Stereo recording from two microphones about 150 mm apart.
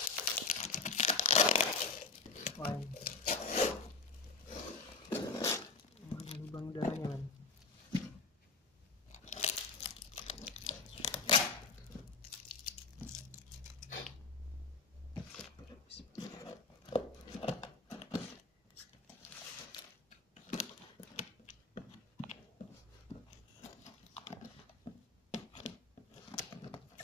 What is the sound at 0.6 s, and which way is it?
Crumpling, 50° left (ahead or behind).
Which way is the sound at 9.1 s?
50° left (ahead or behind).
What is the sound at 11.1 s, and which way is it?
Chopping, 35° left (ahead or behind).